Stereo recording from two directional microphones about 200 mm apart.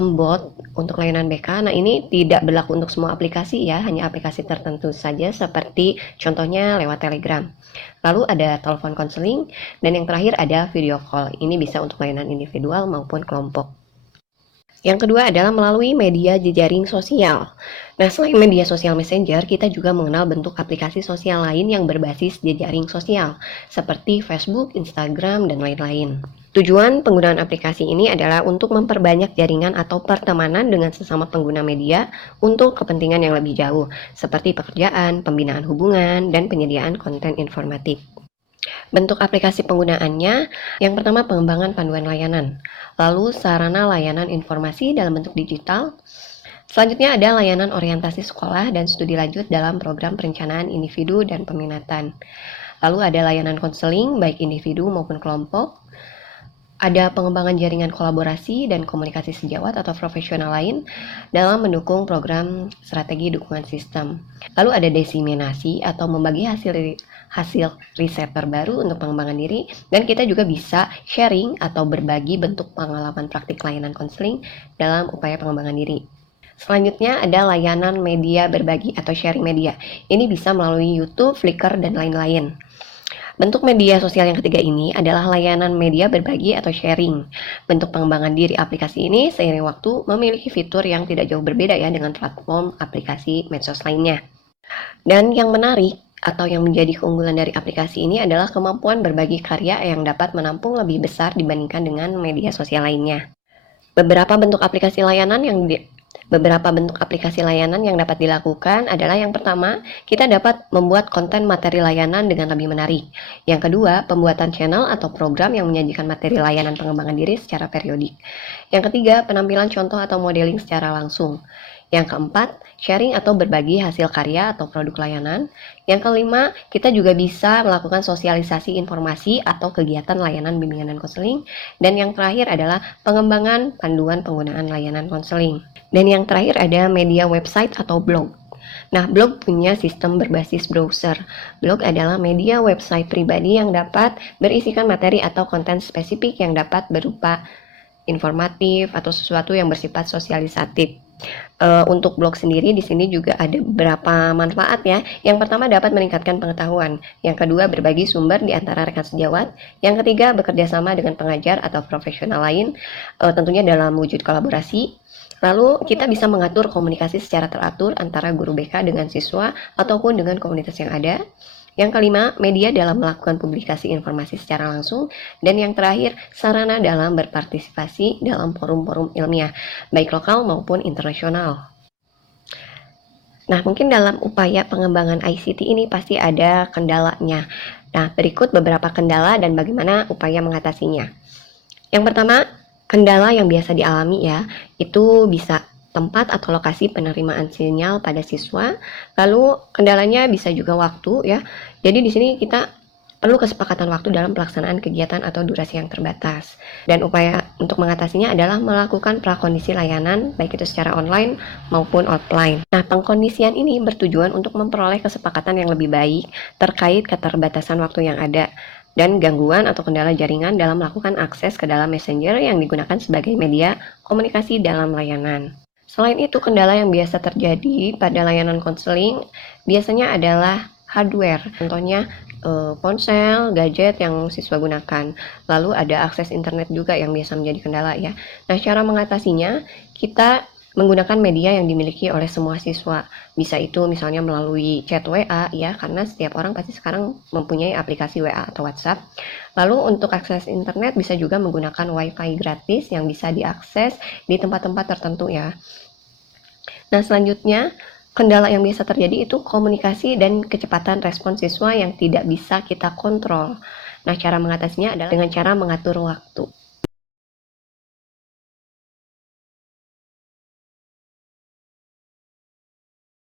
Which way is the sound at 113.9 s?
45° left (ahead or behind).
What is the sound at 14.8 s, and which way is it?
Speech, 45° left (ahead or behind).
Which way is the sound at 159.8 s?
45° left (ahead or behind).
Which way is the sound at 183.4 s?
45° left (ahead or behind).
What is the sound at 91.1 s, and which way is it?
Speech, 40° left (ahead or behind).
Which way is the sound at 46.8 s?
45° left (ahead or behind).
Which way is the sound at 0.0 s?
35° left (ahead or behind).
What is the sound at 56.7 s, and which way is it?
Speech, 45° left (ahead or behind).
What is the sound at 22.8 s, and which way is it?
Speech, 40° left (ahead or behind).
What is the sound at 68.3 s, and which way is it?
A woman's voice, 45° left (ahead or behind).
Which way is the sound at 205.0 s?
50° left (ahead or behind).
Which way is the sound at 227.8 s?
45° left (ahead or behind).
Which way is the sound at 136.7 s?
45° left (ahead or behind).